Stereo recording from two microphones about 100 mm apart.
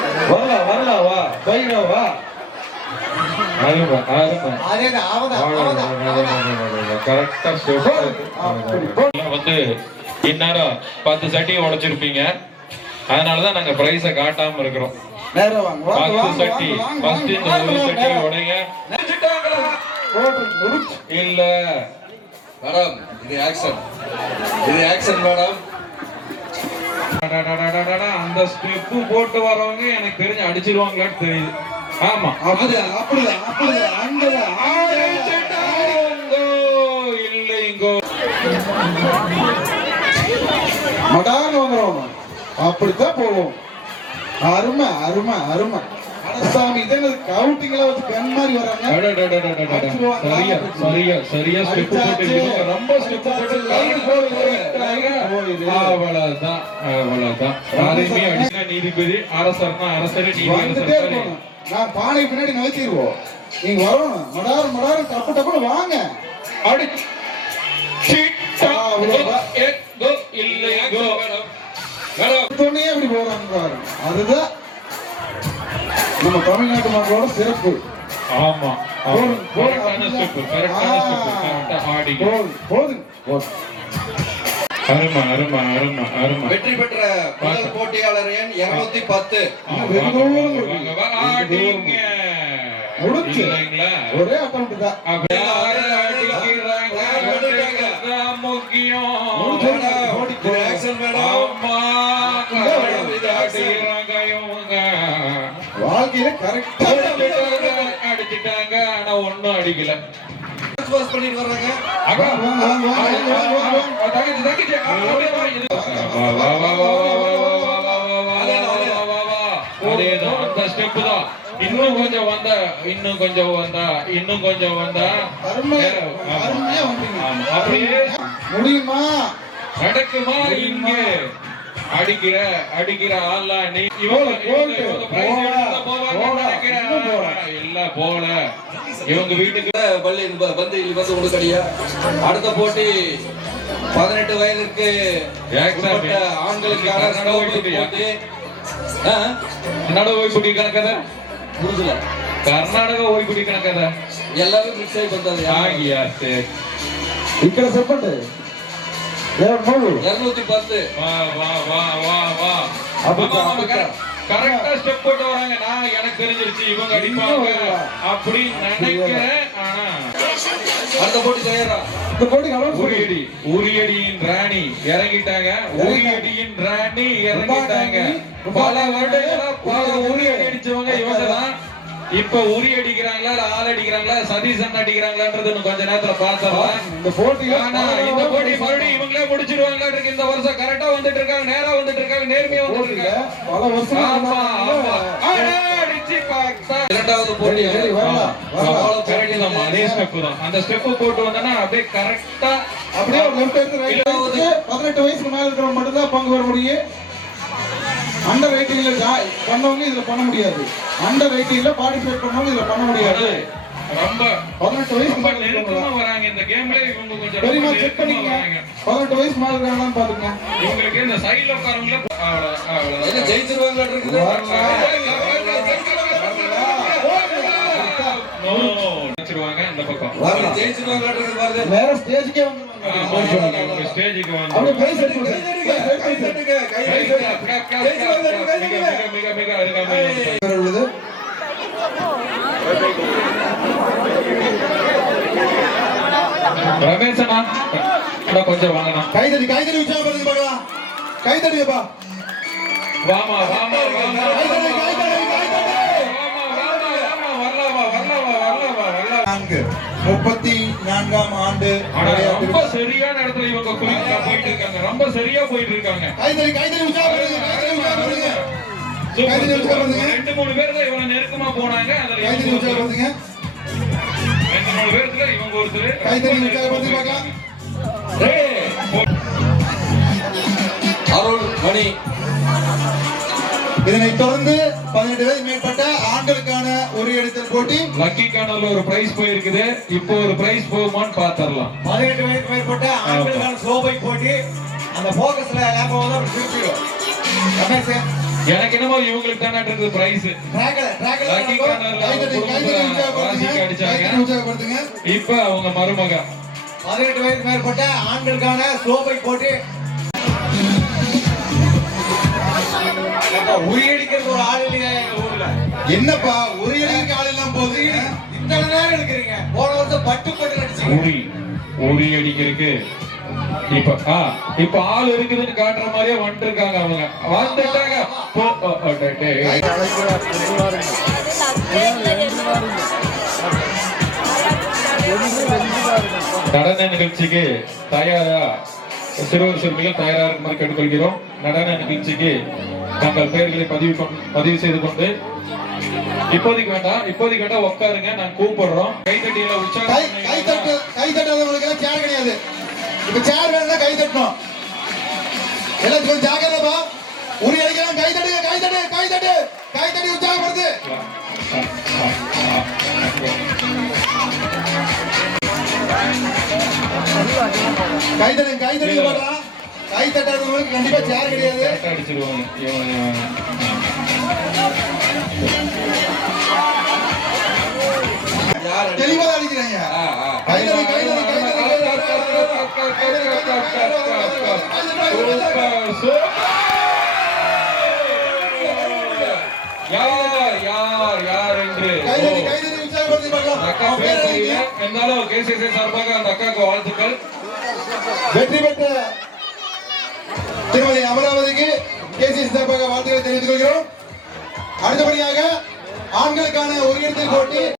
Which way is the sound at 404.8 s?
40° left (ahead or behind).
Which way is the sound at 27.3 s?
40° left (ahead or behind).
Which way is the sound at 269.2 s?
40° left (ahead or behind).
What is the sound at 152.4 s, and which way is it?
A man's voice, 40° left (ahead or behind).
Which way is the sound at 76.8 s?
45° left (ahead or behind).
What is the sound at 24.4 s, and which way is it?
Speech, 40° left (ahead or behind).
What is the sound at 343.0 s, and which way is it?
A man's voice, 45° left (ahead or behind).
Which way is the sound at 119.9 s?
45° left (ahead or behind).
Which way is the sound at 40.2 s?
35° left (ahead or behind).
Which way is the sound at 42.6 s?
40° left (ahead or behind).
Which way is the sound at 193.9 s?
40° left (ahead or behind).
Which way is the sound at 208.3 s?
40° left (ahead or behind).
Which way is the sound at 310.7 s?
40° left (ahead or behind).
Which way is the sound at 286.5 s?
40° left (ahead or behind).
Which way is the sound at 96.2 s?
35° left (ahead or behind).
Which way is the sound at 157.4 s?
35° left (ahead or behind).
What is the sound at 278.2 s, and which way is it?
Speech, 40° left (ahead or behind).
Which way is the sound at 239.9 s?
45° left (ahead or behind).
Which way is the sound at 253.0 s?
40° left (ahead or behind).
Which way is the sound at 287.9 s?
40° left (ahead or behind).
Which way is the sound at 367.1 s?
40° left (ahead or behind).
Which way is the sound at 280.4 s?
35° left (ahead or behind).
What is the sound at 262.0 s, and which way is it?
A man's voice, 40° left (ahead or behind).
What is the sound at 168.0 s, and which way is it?
A man's voice, 40° left (ahead or behind).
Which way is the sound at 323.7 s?
40° left (ahead or behind).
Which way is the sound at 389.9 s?
40° left (ahead or behind).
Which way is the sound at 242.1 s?
25° left (ahead or behind).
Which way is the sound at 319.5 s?
35° left (ahead or behind).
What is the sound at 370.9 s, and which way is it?
Speech, 45° left (ahead or behind).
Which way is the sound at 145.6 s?
40° left (ahead or behind).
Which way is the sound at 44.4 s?
40° left (ahead or behind).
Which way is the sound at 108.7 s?
45° left (ahead or behind).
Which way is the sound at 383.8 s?
45° left (ahead or behind).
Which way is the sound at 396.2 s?
45° left (ahead or behind).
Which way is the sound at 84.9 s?
40° left (ahead or behind).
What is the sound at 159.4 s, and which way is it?
A man's voice, 40° left (ahead or behind).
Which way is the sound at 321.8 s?
40° left (ahead or behind).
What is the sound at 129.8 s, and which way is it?
A man's voice, 40° left (ahead or behind).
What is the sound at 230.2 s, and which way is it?
A man's voice, 40° left (ahead or behind).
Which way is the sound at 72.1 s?
40° left (ahead or behind).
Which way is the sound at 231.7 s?
40° left (ahead or behind).